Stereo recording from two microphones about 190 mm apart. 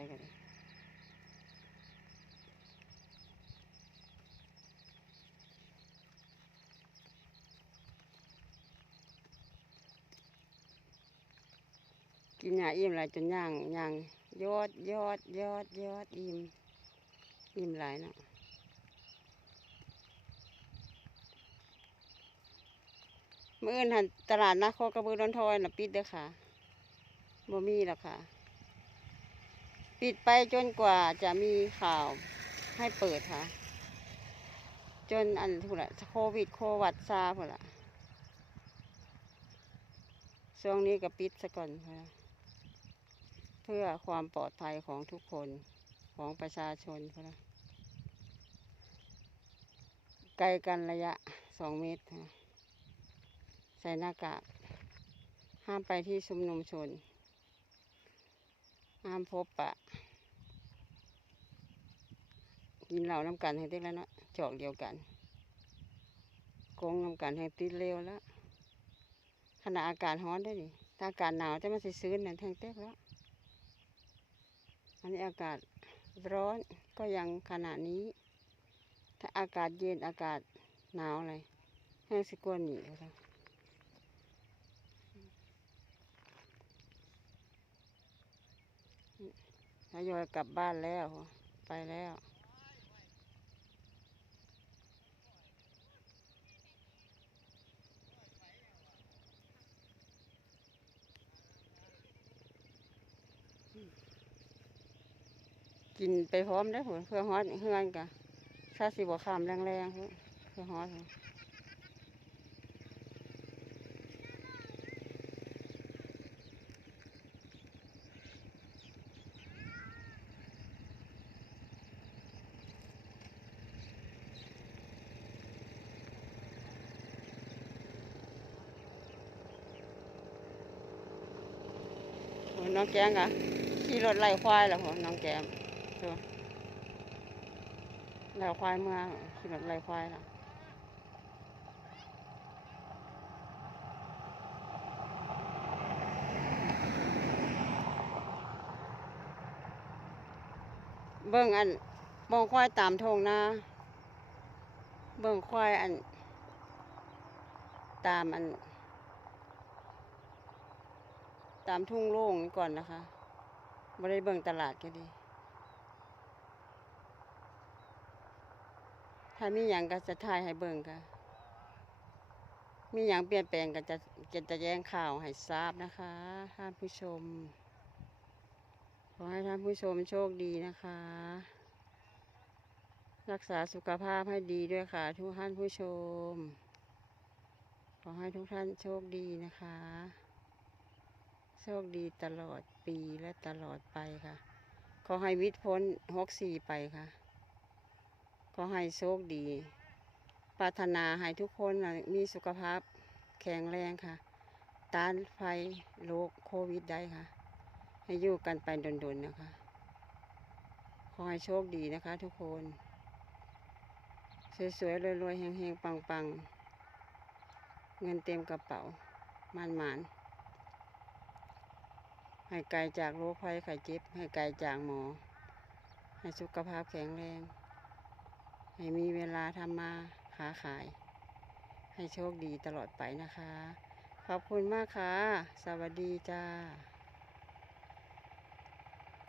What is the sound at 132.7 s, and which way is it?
Speech, centre (ahead or behind).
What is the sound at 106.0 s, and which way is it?
Speech, centre (ahead or behind).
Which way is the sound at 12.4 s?
5° left (ahead or behind).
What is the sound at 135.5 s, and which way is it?
Vehicle, 40° right (ahead or behind).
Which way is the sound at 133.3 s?
65° right (ahead or behind).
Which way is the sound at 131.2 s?
20° right (ahead or behind).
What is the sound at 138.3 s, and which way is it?
Speech, 5° left (ahead or behind).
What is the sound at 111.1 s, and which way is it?
Bird, 50° left (ahead or behind).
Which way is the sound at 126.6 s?
60° left (ahead or behind).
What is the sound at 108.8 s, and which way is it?
Speech, centre (ahead or behind).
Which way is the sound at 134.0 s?
Centre (ahead or behind).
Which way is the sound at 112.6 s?
50° left (ahead or behind).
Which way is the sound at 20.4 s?
35° right (ahead or behind).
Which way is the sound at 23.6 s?
Centre (ahead or behind).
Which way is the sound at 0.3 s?
50° right (ahead or behind).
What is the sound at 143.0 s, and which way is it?
Vehicle, 20° right (ahead or behind).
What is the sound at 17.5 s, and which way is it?
Speech, centre (ahead or behind).